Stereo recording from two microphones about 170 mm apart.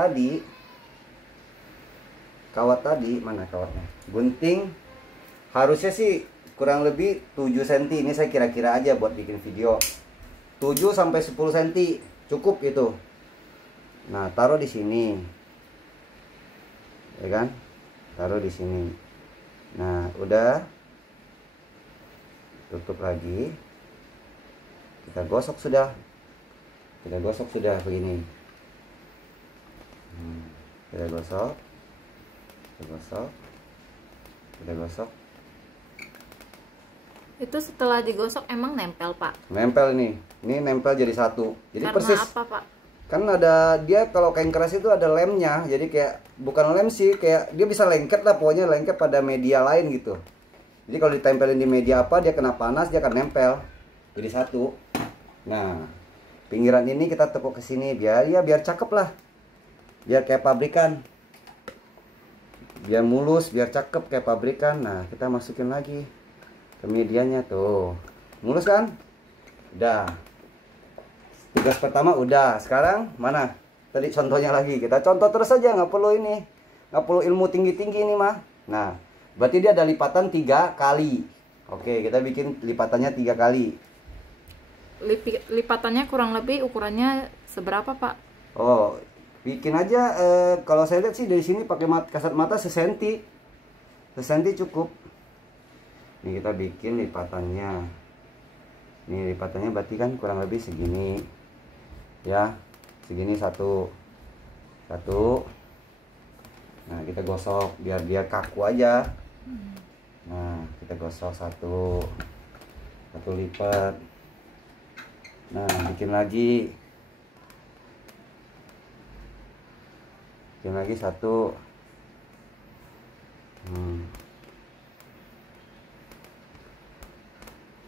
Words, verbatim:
Tadi kawat tadi mana kawatnya? Gunting harusnya sih kurang lebih tujuh sentimeter. Ini saya kira-kira aja buat bikin video. tujuh sampai sepuluh sentimeter cukup itu. Nah, taruh di sini. Ya kan? Taruh di sini. Nah, udah. Tutup lagi. Kita gosok sudah. Kita gosok sudah begini. Hmm, kita gosok. Kita gosok. Kita gosok. Itu setelah digosok emang nempel, Pak? Nempel nih. Ini nempel jadi satu. Jadi karena persis. Apa, Pak? Kan ada dia kalau kain keras itu ada lemnya. Jadi kayak bukan lem sih, kayak dia bisa lengket lah, pokoknya lengket pada media lain gitu. Jadi kalau ditempelin di media apa, dia kena panas, dia akan nempel. Jadi satu. Nah, pinggiran ini kita tekuk ke sini biar ya biar cakep lah. Biar kayak pabrikan. Biar mulus, biar cakep kayak pabrikan. Nah, kita masukin lagi ke medianya tuh. Mulus kan? Udah. Tugas pertama udah. Sekarang mana? Tadi contohnya lagi. Kita contoh terus aja, nggak perlu ini. Nggak perlu ilmu tinggi-tinggi ini mah. Nah, berarti dia ada lipatan tiga kali. Oke, kita bikin lipatannya tiga kali. Lip lipatannya kurang lebih ukurannya seberapa, Pak? Oh, bikin aja. Eh, kalau saya lihat sih dari sini pakai mat kasat mata sesenti. Sesenti cukup. Ini kita bikin lipatannya. Ini lipatannya berarti kan kurang lebih segini. Ya, segini satu. Satu. Nah, kita gosok biar dia kaku aja. Nah, kita gosok satu. Satu lipat. Nah, bikin lagi. Bikin lagi satu. Hmm.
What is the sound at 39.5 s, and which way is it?
Speech, 20° left (ahead or behind).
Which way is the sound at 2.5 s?
25° left (ahead or behind).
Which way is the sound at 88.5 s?
15° left (ahead or behind).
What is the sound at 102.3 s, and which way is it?
Speech, 25° left (ahead or behind).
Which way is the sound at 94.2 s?
20° left (ahead or behind).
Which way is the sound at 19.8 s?
20° left (ahead or behind).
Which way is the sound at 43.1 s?
20° left (ahead or behind).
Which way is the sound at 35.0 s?
10° left (ahead or behind).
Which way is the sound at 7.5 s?
15° left (ahead or behind).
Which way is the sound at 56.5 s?
20° left (ahead or behind).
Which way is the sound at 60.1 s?
30° left (ahead or behind).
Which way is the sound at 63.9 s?
25° left (ahead or behind).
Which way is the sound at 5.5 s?
10° left (ahead or behind).